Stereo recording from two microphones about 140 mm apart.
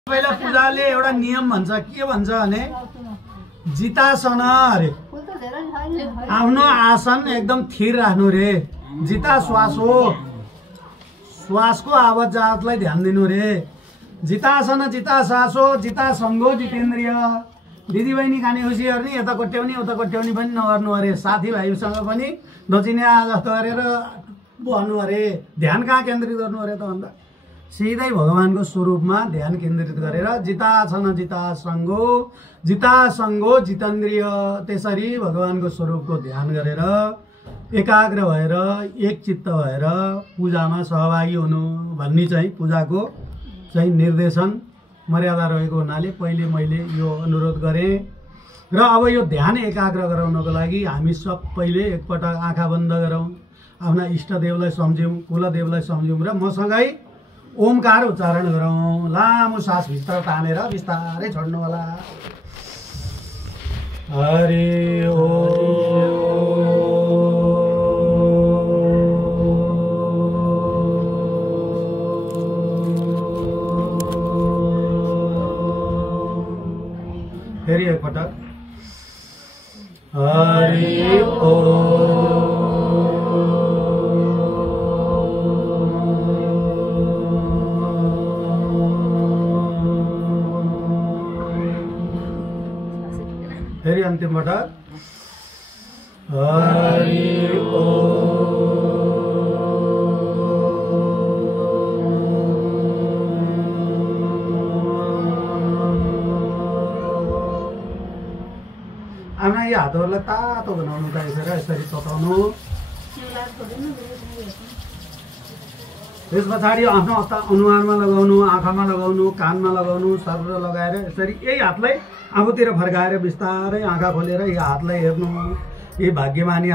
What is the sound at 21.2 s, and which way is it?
A man's voice, 20° right (ahead or behind).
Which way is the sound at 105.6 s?
15° right (ahead or behind).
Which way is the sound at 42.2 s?
15° right (ahead or behind).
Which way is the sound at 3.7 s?
25° right (ahead or behind).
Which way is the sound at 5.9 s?
15° right (ahead or behind).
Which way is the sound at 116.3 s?
20° right (ahead or behind).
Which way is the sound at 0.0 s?
20° right (ahead or behind).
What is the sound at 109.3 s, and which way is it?
A man's voice, 20° right (ahead or behind).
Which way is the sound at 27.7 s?
10° right (ahead or behind).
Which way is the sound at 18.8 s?
15° right (ahead or behind).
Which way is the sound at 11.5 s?
20° right (ahead or behind).